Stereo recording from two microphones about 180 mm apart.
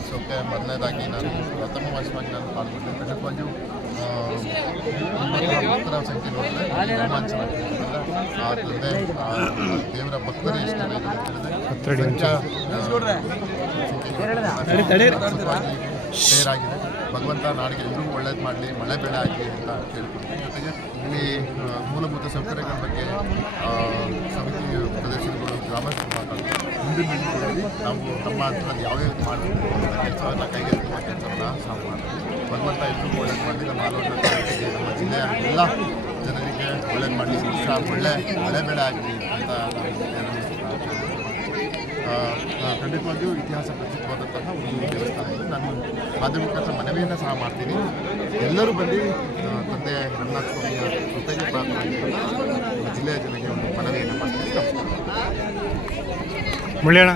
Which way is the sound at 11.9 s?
5° left (ahead or behind).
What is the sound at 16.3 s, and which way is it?
Speech, 10° left (ahead or behind).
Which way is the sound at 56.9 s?
Centre (ahead or behind).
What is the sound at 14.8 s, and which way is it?
Speech, 70° left (ahead or behind).